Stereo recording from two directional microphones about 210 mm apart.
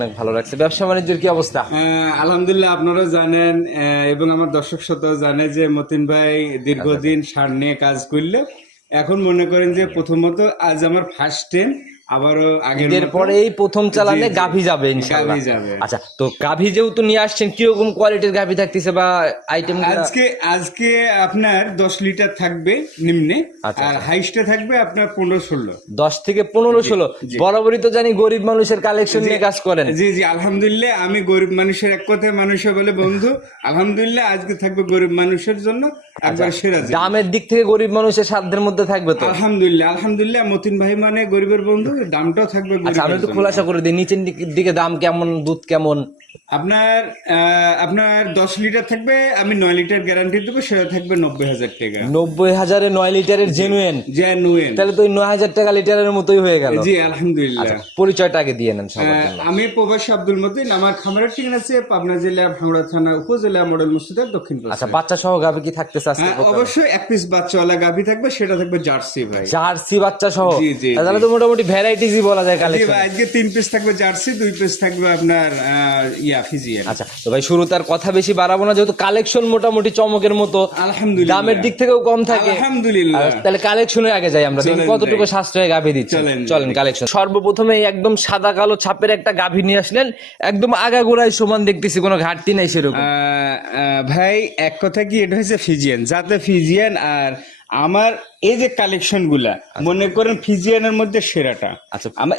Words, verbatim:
ভালো লাগছে। ব্যবসা বাণিজ্যের কি অবস্থা? আলহামদুলিল্লাহ, আপনারা জানেন এবং আমার দর্শক শ্রোতা জানে যে মতিন ভাই দীর্ঘদিন সার নিয়ে কাজ করলে এখন মনে করেন যে প্রথমত আজ আমার ফার্স্ট টাইম আবারও আগের পরে এই প্রথম চালানে গাভী যাবে ইনশাআল্লাহ। আচ্ছা, তো গাভী যেহেতু নিয়ে আসছেন কিরকম কোয়ালিটির গাভী থাকতেছে বা আইটেম? আজকে আজকে আপনার দশ লিটার থাকবে নিম্নে, আর হাইস্টে থাকবে আপনার পনেরো ষোলো দশ থেকে পনেরো ষোলো বরাবরই তো জানি গরিব মানুষের কালেকশন নিয়ে কাজ করেন। জি জি আলহামদুলিল্লাহ, আমি গরিব মানুষের এক কথায় মানুষে বলে বন্ধু, আলহামদুলিল্লাহ আজকে থাকবে গরিব মানুষের জন্য একবার সেরা। দামের দিক থেকে গরিব মানুষের সাধ্যের মধ্যে থাকবে তো? আলহামদুলিল্লাহ আলহামদুলিল্লাহ, মতিন ভাই মানে গরিবের বন্ধু, দামটাও থাকবে। আচ্ছা, আমি একটু খোলাসা করে দিই, নিচের দিকে দাম কেমন, দুধ কেমন? আপনার আপনার দশ লিটার থাকবে, আমি নয় লিটার গ্যারান্টি দেবো, সেটা থাকবে নব্বই হাজার টাকা। নব্বই হাজারে নয় লিটারের জেনুইন জেনুইন তাহলে তো নয় হাজার টাকা লিটারের মতোই হয়ে গেল। জি আলহামদুলিল্লাহ। পরিচয়টা আগে দিয়ে নেন। আমি প্রবাসী আব্দুল মতিন, আমার খামারের ঠিকানা আছে পাবনা জেলা ভাঙড়া থানা উপজেলা মডেল মসজিদের দক্ষিণ পাশে। আচ্ছা, বাচ্চা সহ গাভী কি থাকতেছে আজকে? অবশ্যই এক পিস বাচ্চাওয়ালা গাভী থাকবে, সেটা থাকবে জার্সি ভাই, জার্সি বাচ্চা সহ। জি জি, তাহলে তো মোটামুটি ভ্যারাইটিজই বলা যায় কালেকশন। আজকে তিন পিস থাকবে জার্সি, দুই পিস থাকবে আপনার ইয়া ফিজিয়ান। আচ্ছা, তো ভাই শুরু তার কথা বেশি বাড়াবো না, যেহেতু কালেকশন মোটামুটি চমকের মতো, আলহামদুলিল্লাহ দামের দিক থেকেও কম থাকে আলহামদুলিল্লাহ। তাহলে কালেকশনে আগে যাই আমরা, দেখি কতটুকু সাশ্রয়ে গাভী দিচ্ছে। চলেন কালেকশন। সর্বপ্রথমে একদম সাদা কালো ছাপের একটা গাভী নিয়ে আসলেন, একদম আগাগোড়ায় সমান দেখতেছি, কোনো ঘাটতি নাই সেরকম। ভাই এক কথা কি, এটা হচ্ছে ফিজিয়ান, যাতে ফিজিয়ান আর আমার এই যে কালেকশন গুলা মনে করেন ফিজিয়ানের মধ্যে সেরাটা। আচ্ছা, আমার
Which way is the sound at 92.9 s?
50° left (ahead or behind).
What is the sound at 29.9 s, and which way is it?
A man's voice, 55° left (ahead or behind).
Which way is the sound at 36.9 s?
5° left (ahead or behind).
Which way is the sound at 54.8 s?
10° left (ahead or behind).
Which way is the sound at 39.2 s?
55° left (ahead or behind).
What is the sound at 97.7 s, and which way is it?
A man's voice, 35° left (ahead or behind).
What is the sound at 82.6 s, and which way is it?
A man's voice, 55° left (ahead or behind).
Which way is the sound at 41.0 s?
50° left (ahead or behind).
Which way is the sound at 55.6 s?
25° left (ahead or behind).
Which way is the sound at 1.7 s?
55° left (ahead or behind).